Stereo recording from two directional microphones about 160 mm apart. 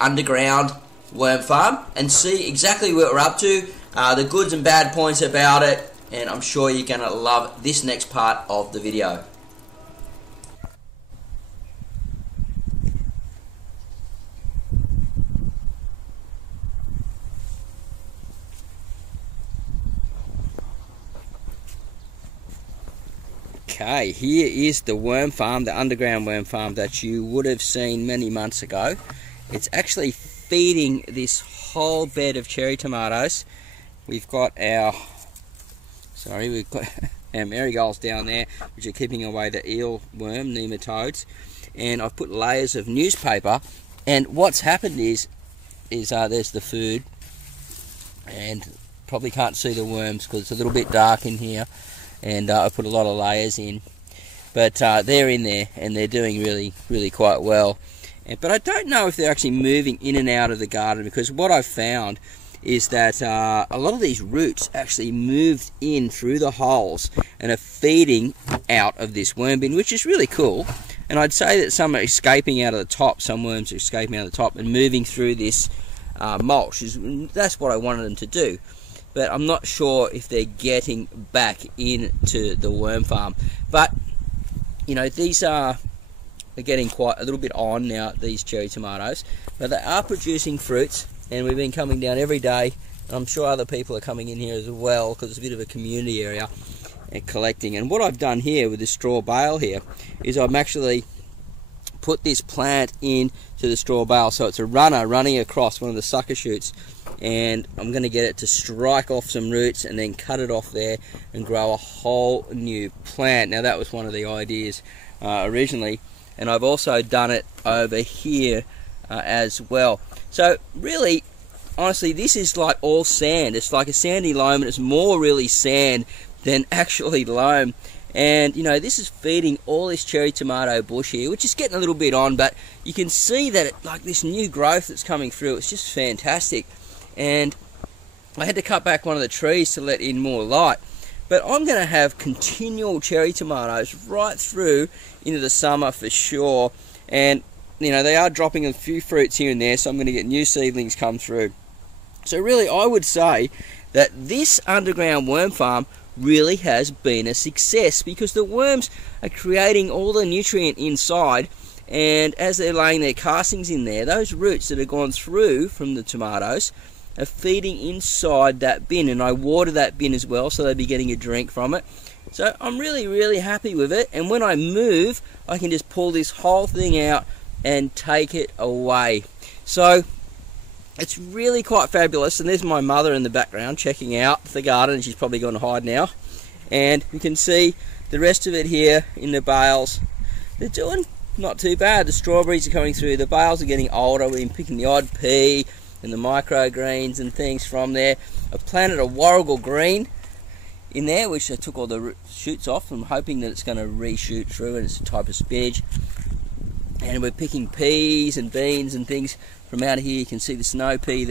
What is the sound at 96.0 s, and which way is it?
Speech, 15° right (ahead or behind).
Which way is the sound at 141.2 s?
10° right (ahead or behind).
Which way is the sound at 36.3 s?
20° right (ahead or behind).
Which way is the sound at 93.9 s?
15° right (ahead or behind).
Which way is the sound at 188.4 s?
10° right (ahead or behind).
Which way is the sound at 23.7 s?
10° right (ahead or behind).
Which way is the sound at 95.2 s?
5° right (ahead or behind).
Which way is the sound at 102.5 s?
15° right (ahead or behind).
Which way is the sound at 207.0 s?
20° right (ahead or behind).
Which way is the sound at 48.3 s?
15° right (ahead or behind).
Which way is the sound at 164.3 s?
15° right (ahead or behind).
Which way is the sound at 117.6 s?
10° right (ahead or behind).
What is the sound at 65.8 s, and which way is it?
Speech, 5° right (ahead or behind).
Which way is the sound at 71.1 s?
10° right (ahead or behind).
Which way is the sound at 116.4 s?
10° right (ahead or behind).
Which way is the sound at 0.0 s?
Centre (ahead or behind).